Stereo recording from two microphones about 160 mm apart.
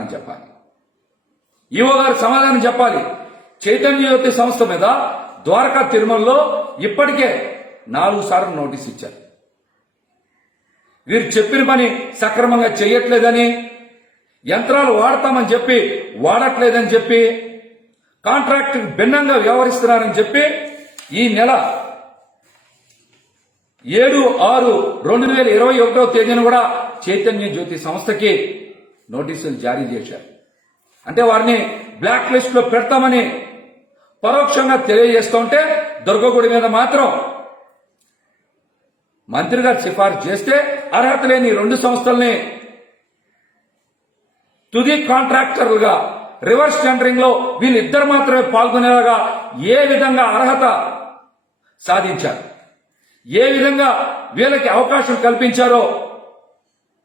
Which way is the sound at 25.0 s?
10° left (ahead or behind).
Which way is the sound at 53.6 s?
10° left (ahead or behind).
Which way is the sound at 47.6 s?
30° left (ahead or behind).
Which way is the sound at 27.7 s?
10° left (ahead or behind).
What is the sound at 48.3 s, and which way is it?
A man's voice, 10° left (ahead or behind).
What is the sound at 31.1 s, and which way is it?
A man's voice, 10° left (ahead or behind).